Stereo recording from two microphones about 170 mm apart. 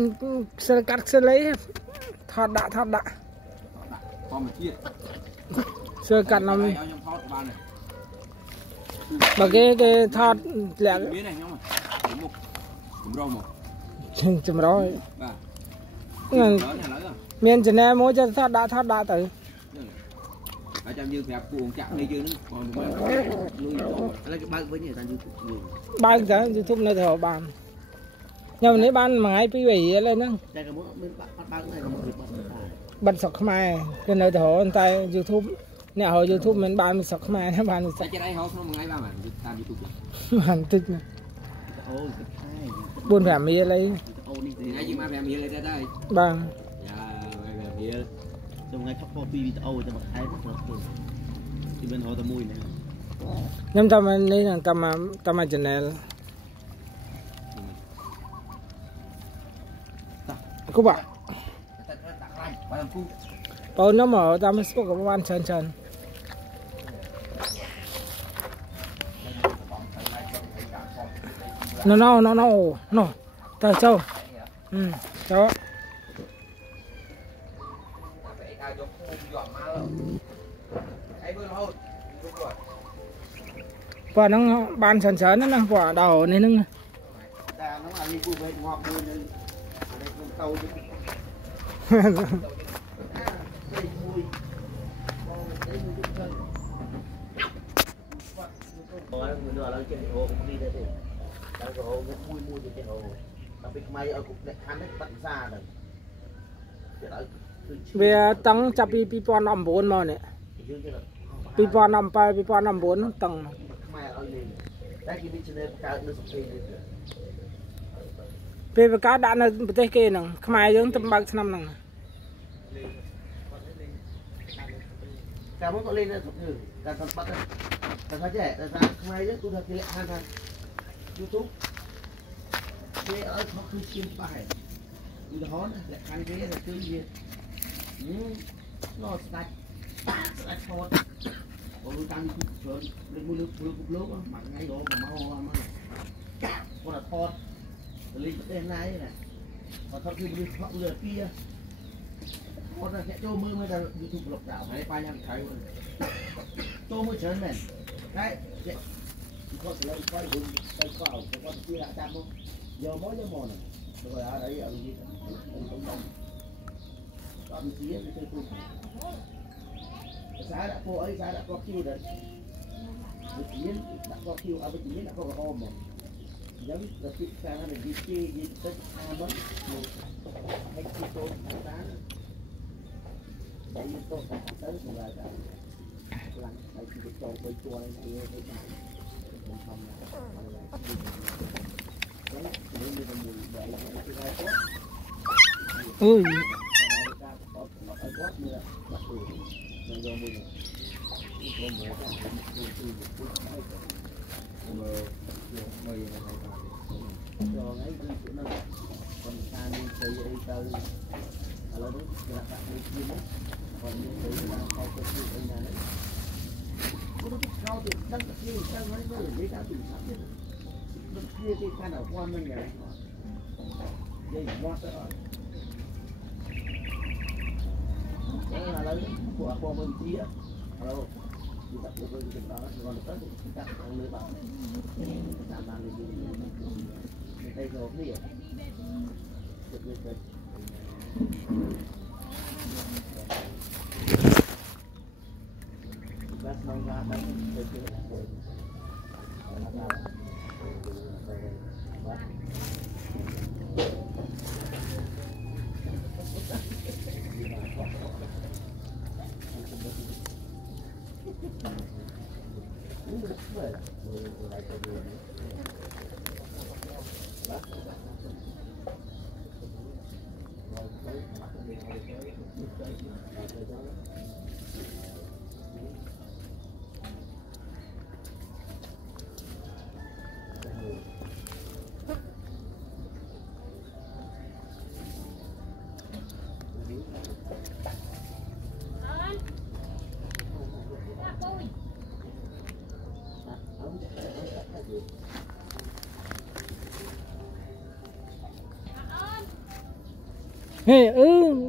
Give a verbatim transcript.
Sẽ cắt sẽ lấy thọt đạ thọt đạ sẽ cắt làm mà cái cái thọt lẹ chừng chừng rồi miền trên này mỗi cho thọt đạ thọt đạ tới ban cả YouTube này thở bàn nhưng nếu ban mà ngay pi bảy lên đó bật sọc mai cái nơi thở tay YouTube nè hồi YouTube mình ban sọc mai nó ban sọc hoàn tích buôn vẻ mía lấy bằng nhưng tao mình đây là tao mà tao mà chân này cô bạn bao nó mở tao mới sport của bạn chân chân nó nó nó nó nó tao châu ừ đó và nó ban sần sớn nó quả đầu này nó về tăng chập pi pi pon năm bốn mà này pi pon năm ba pi pon năm bốn tầng về về cá đã là bê tê kê nè khai giống tầm ba năm nè cả mỗi con lên là thuộc người cả con bắt cả con trẻ là ra khai rất tôi được cái lệ han han YouTube thế ở họ cứ chiêm bài như đó là khai thế là tương nhiên nó sạch sạch thôi còn tôi tăng lên mua nước mua nước nước mà ngay đó mà mau mà con là thọt lên bên này này còn thọt kia đi thọt lừa kia con là sẽ cho mưa mới là YouTube lọc đảo hay bay nhang thấy luôn cho mới chấn này đấy con sẽ lên quay đường quay vào con kia là trăm không giờ mới cho mòn rồi ở đây ở gì cũng không Kami siya, ito po. Sa harap po ay, sa harap po akiyo dan. Betul, nak kau kiu apa tu ni nak kau kau mau. Jadi tapi sekarang ada G P gitu apa? Meksiko kan. Jadi tu kata sudah ada. Lang lagi kita buat tua ini dia dah. Macam mana? Kalau ini kamu baik kita itu. Oi. Aku mau dia kalau kita perlu kita kalau kita kita ambil bang kita ambil ini kita jawab dia gas nongkrong apa itu Hey, um.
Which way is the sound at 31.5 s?
50° right (ahead or behind).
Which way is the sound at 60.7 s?
40° right (ahead or behind).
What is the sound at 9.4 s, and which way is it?
Speech, 25° right (ahead or behind).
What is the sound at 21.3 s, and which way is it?
Speech, 40° right (ahead or behind).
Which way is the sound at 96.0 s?
5° right (ahead or behind).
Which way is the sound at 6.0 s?
30° right (ahead or behind).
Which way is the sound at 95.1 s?
15° left (ahead or behind).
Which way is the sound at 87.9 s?
10° right (ahead or behind).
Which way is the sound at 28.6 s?
30° right (ahead or behind).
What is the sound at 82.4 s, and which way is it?
Bird, 15° left (ahead or behind).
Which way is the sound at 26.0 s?
35° right (ahead or behind).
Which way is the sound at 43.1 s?
25° right (ahead or behind).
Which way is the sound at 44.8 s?
40° right (ahead or behind).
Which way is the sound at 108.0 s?
20° right (ahead or behind).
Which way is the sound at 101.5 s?
10° left (ahead or behind).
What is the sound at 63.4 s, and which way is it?
Speech, 30° right (ahead or behind).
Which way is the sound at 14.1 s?
30° right (ahead or behind).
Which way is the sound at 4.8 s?
30° left (ahead or behind).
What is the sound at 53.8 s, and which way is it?
Speech, 25° right (ahead or behind).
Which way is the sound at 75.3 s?
25° right (ahead or behind).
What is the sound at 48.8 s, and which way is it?
Speech, 45° right (ahead or behind).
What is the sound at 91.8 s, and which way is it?
Speech, 15° right (ahead or behind).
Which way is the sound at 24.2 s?
60° right (ahead or behind).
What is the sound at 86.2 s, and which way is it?
Speech, 55° right (ahead or behind).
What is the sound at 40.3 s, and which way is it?
Speech, 30° right (ahead or behind).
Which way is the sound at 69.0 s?
10° right (ahead or behind).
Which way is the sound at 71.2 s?
20° right (ahead or behind).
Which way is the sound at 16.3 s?
25° right (ahead or behind).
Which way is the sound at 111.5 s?
25° right (ahead or behind).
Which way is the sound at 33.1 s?
40° right (ahead or behind).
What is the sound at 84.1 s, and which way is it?
Speech, 25° right (ahead or behind).